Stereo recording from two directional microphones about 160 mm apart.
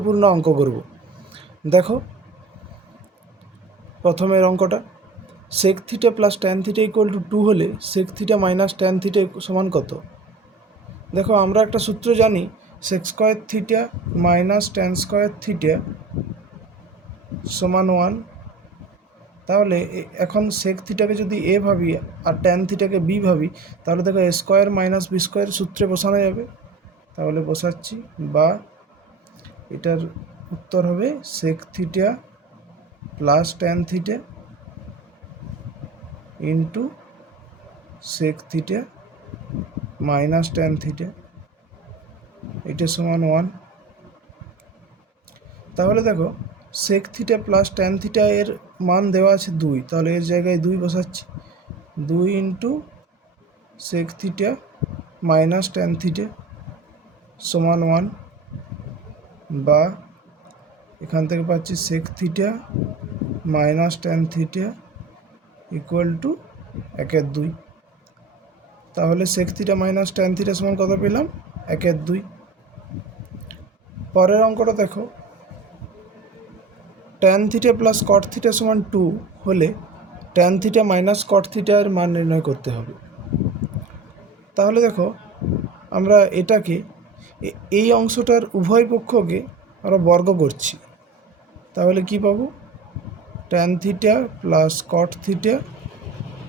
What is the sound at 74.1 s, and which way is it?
Speech, 60° right (ahead or behind).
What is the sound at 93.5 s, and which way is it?
Speech, 60° right (ahead or behind).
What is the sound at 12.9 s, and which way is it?
Speech, 55° right (ahead or behind).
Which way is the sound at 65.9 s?
70° right (ahead or behind).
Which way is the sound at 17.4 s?
75° right (ahead or behind).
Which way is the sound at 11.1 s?
40° right (ahead or behind).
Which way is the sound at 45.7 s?
70° right (ahead or behind).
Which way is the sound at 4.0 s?
40° right (ahead or behind).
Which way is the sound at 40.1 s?
70° right (ahead or behind).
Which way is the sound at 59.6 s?
75° right (ahead or behind).